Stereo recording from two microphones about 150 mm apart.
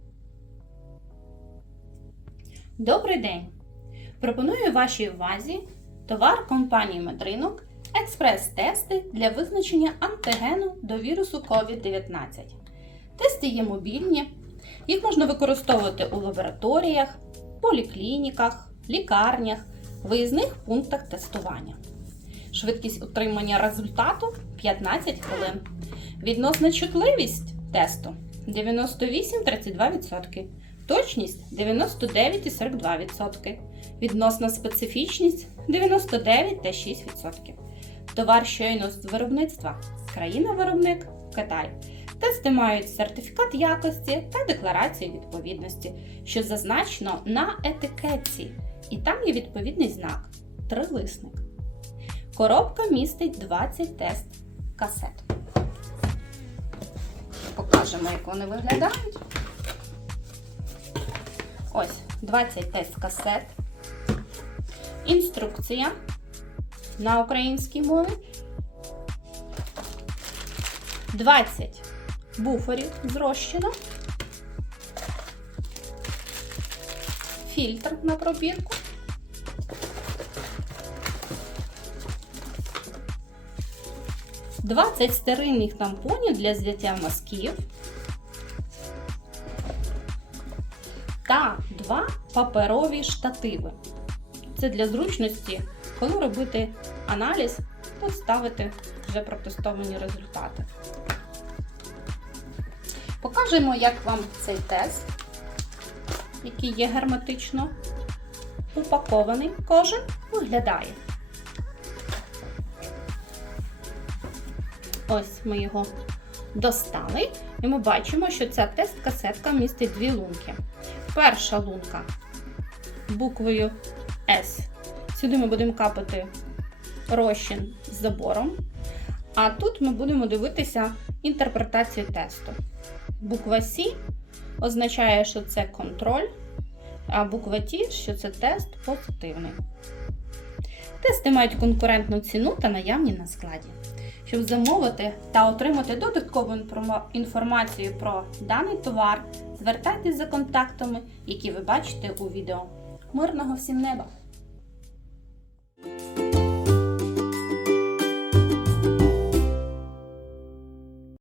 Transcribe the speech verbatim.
Добрий день! Пропоную вашій увазі товар компанії Медринок експрес-тести для визначення антигену до вірусу ковід дев'ятнадцять. Тести є мобільні, їх можна використовувати у лабораторіях, поліклініках, лікарнях, виїзних пунктах тестування. Швидкість отримання результату п'ятнадцять хвилин. Відносна чутливість тесту дев'яносто вісім цілих тридцять два відсотка. Точність дев'яносто дев'ять цілих сорок два відсотка. Відносна специфічність дев'яносто дев'ять цілих шість десятих відсотка. Товар щойно з виробництва. Країна-виробник – Китай. Тести мають сертифікат якості та декларацію відповідності, що зазначено на етикетці. І там є відповідний знак – трилисник. Коробка містить двадцять тест-касет. Покажемо, як вони виглядають. Ось двадцять тест-касет. Інструкція на українській мові. двадцять буферів з розчином. Фільтр на пробірку. двадцять стерильних тампонів для зняття мазків. Та два паперові штативи. Це для зручності, коли робити аналіз, то ставити вже протестовані результати. Покажемо, як вам цей тест, який є герметично упакований кожен, виглядає. Ось ми його достали, і ми бачимо, що ця тест-касетка містить дві лунки. Перша лунка буквою С. Сюди ми будемо капати розчин з забором, а тут ми будемо дивитися інтерпретацію тесту. Буква С означає, що це контроль, а буква Т, що це тест позитивний. Тести мають конкурентну ціну та наявні на складі. Щоб замовити та отримати додаткову інформацію про даний товар, звертайтесь за контактами, які ви бачите у відео. Мирного всім неба!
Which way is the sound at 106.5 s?
35° right (ahead or behind).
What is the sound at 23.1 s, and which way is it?
A woman's voice, 35° right (ahead or behind).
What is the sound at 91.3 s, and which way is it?
Music, 35° right (ahead or behind).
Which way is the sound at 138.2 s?
45° right (ahead or behind).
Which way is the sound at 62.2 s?
35° right (ahead or behind).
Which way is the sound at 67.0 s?
40° right (ahead or behind).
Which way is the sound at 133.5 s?
45° right (ahead or behind).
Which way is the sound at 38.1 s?
45° right (ahead or behind).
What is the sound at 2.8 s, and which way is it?
Speech, 50° right (ahead or behind).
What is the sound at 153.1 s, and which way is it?
A woman's voice, 35° right (ahead or behind).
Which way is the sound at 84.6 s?
45° right (ahead or behind).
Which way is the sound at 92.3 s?
40° right (ahead or behind).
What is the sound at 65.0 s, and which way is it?
Speech, 30° right (ahead or behind).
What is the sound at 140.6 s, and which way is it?
A woman's voice, 50° right (ahead or behind).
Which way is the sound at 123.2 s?
50° right (ahead or behind).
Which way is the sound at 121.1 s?
40° right (ahead or behind).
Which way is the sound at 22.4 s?
35° right (ahead or behind).